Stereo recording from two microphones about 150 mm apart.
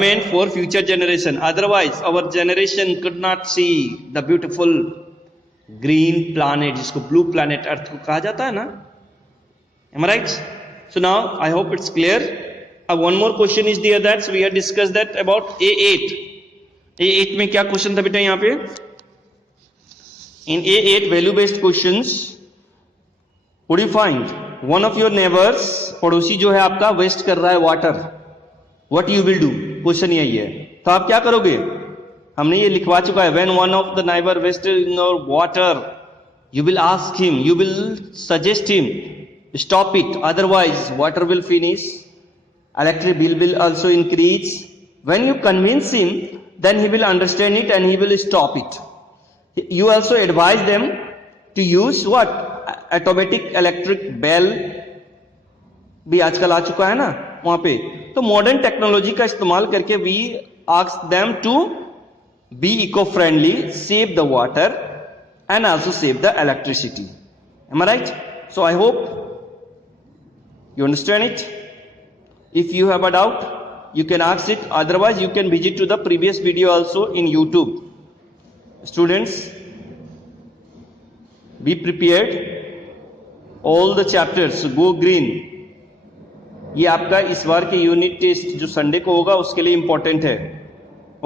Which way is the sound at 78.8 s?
15° left (ahead or behind).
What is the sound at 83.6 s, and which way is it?
A man's voice, 10° left (ahead or behind).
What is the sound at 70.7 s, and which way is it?
A man's voice, 15° left (ahead or behind).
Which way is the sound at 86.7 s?
15° left (ahead or behind).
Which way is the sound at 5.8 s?
Centre (ahead or behind).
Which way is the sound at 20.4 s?
5° left (ahead or behind).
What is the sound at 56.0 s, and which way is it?
A man's voice, 15° left (ahead or behind).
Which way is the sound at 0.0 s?
Centre (ahead or behind).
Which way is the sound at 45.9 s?
15° left (ahead or behind).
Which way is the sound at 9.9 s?
Centre (ahead or behind).